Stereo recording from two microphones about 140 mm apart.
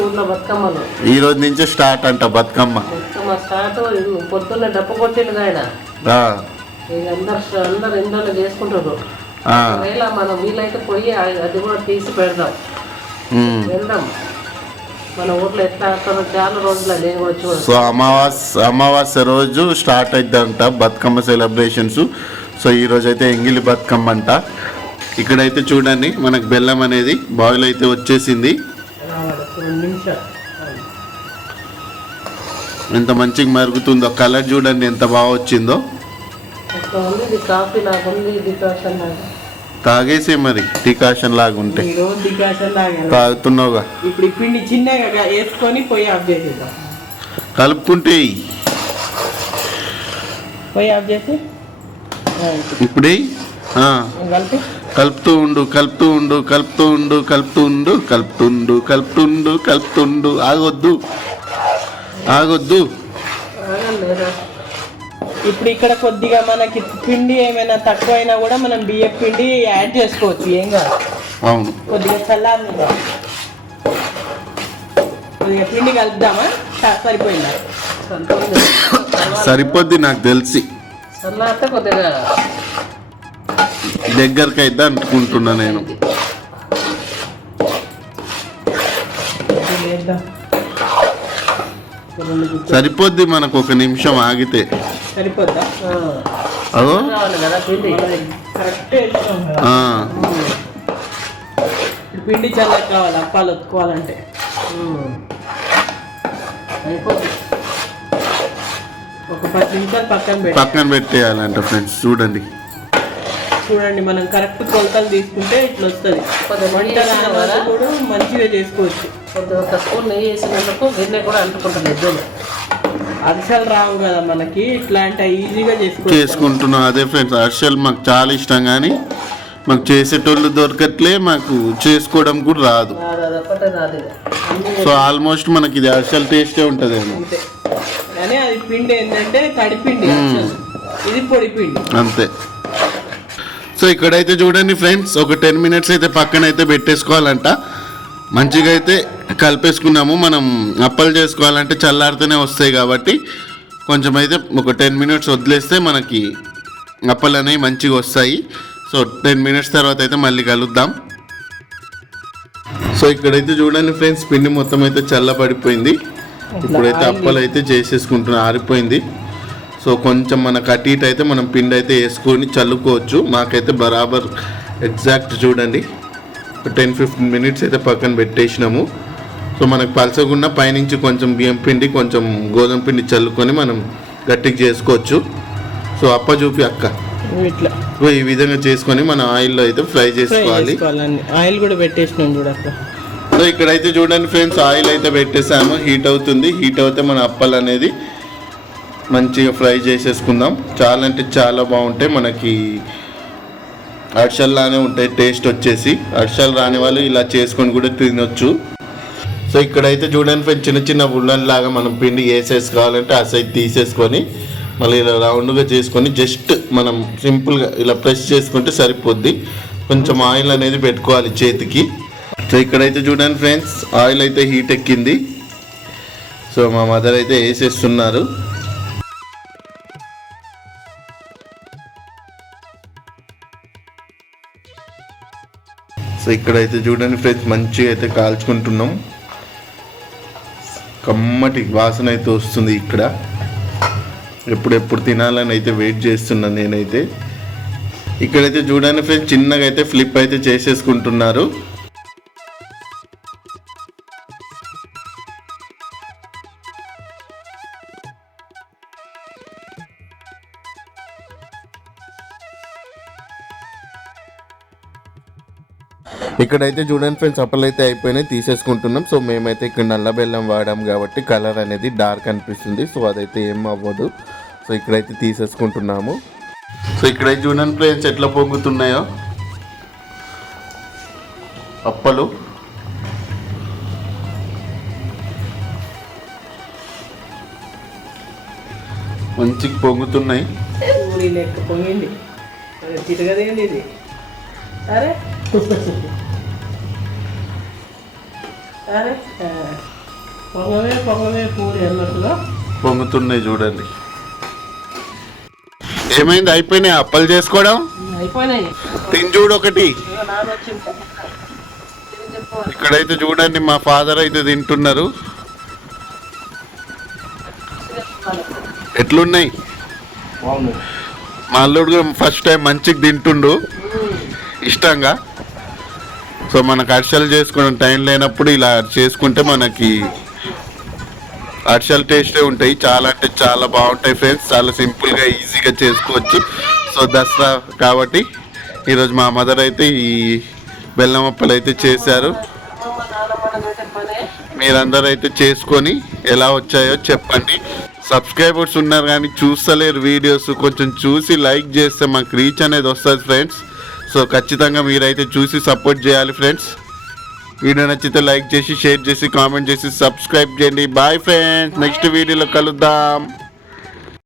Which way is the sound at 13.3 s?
20° right (ahead or behind).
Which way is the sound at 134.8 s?
Centre (ahead or behind).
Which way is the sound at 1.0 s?
15° right (ahead or behind).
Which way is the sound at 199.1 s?
Centre (ahead or behind).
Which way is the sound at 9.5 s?
15° right (ahead or behind).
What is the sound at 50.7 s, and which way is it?
Speech, 60° left (ahead or behind).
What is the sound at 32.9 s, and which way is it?
A man's voice, centre (ahead or behind).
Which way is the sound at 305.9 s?
Centre (ahead or behind).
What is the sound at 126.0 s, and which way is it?
A man's voice, 5° right (ahead or behind).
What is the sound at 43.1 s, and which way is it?
A man's voice, 15° right (ahead or behind).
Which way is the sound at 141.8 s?
5° right (ahead or behind).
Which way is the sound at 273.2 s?
15° left (ahead or behind).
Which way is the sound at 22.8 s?
20° right (ahead or behind).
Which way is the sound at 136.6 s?
10° left (ahead or behind).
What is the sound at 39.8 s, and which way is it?
A man's voice, centre (ahead or behind).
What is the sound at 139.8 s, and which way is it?
A man's voice, 5° right (ahead or behind).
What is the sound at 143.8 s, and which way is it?
A man's voice, centre (ahead or behind).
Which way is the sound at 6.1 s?
15° right (ahead or behind).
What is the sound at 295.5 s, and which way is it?
Speech, 70° left (ahead or behind).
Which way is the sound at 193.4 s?
5° right (ahead or behind).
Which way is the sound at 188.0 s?
Centre (ahead or behind).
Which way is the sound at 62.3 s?
Centre (ahead or behind).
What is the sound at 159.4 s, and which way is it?
A man's voice, centre (ahead or behind).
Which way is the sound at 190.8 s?
60° left (ahead or behind).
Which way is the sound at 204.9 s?
Centre (ahead or behind).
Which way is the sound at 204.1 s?
5° left (ahead or behind).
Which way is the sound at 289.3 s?
Centre (ahead or behind).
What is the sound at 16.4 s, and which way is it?
Speech, 20° right (ahead or behind).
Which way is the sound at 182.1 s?
Centre (ahead or behind).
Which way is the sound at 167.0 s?
Centre (ahead or behind).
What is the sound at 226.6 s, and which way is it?
A man's voice, 5° right (ahead or behind).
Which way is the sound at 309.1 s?
15° right (ahead or behind).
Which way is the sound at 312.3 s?
Centre (ahead or behind).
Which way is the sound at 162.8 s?
Centre (ahead or behind).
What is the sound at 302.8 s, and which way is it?
Speech, 5° left (ahead or behind).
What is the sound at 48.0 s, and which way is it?
A man's voice, 5° right (ahead or behind).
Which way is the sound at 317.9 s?
Centre (ahead or behind).